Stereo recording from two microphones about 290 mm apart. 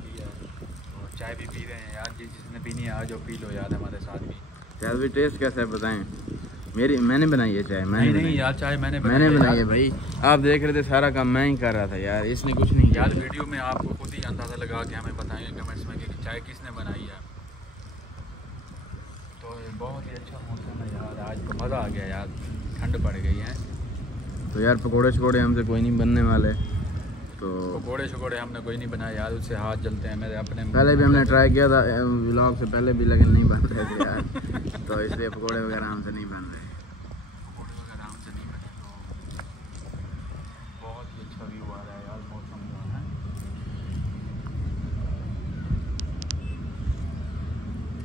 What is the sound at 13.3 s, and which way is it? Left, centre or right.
Speech, centre.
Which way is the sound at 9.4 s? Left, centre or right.
Centre.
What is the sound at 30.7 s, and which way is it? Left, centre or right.
Speech, centre.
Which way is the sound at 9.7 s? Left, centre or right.
Left.